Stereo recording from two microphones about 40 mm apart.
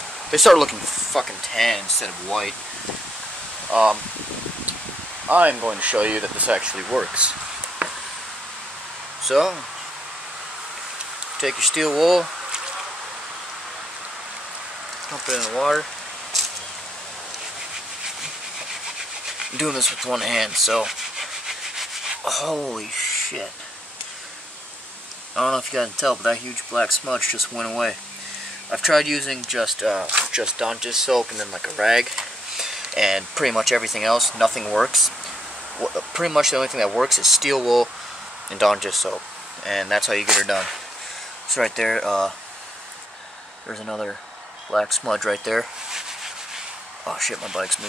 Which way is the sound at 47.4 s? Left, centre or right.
Centre.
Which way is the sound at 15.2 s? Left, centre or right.
Centre.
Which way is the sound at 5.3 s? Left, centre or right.
Right.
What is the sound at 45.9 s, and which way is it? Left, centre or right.
Rub, centre.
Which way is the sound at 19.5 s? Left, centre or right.
Centre.